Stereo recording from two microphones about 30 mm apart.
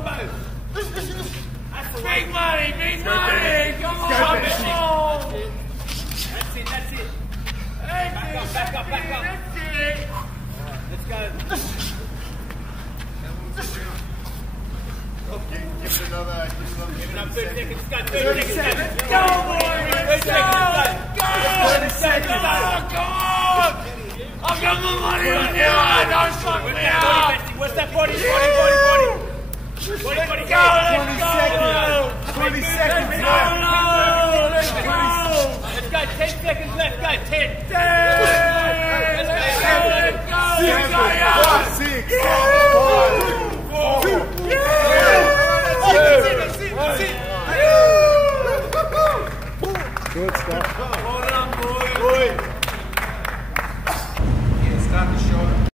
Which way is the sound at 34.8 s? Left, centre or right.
Left.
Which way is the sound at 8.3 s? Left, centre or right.
Centre.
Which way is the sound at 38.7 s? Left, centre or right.
Left.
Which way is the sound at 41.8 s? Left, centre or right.
Left.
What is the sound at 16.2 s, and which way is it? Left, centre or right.
Speech, left.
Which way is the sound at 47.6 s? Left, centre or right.
Left.